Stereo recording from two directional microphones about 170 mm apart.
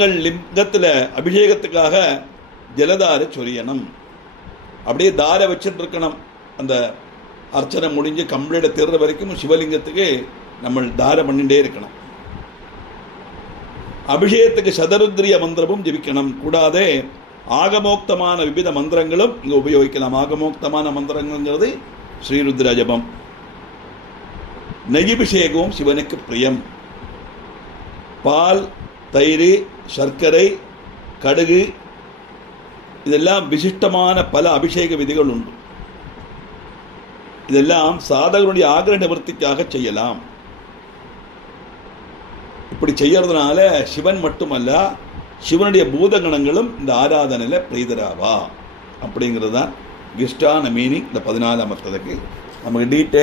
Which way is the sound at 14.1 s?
35° left (ahead or behind).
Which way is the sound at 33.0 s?
35° left (ahead or behind).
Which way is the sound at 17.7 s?
35° left (ahead or behind).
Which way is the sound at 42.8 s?
35° left (ahead or behind).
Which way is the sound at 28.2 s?
35° left (ahead or behind).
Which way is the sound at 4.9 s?
30° left (ahead or behind).